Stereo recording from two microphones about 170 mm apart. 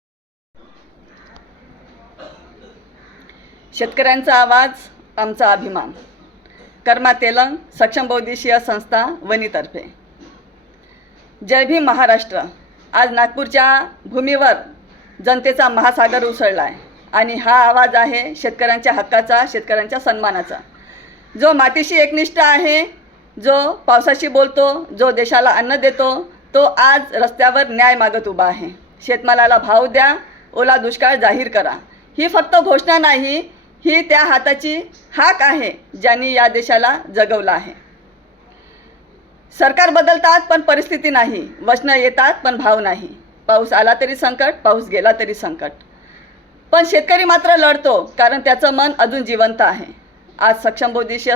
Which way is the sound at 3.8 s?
15° right (ahead or behind).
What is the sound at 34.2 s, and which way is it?
A woman's voice, 15° right (ahead or behind).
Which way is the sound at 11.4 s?
15° right (ahead or behind).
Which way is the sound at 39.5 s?
15° right (ahead or behind).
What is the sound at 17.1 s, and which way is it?
Speech, 15° right (ahead or behind).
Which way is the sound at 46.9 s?
15° right (ahead or behind).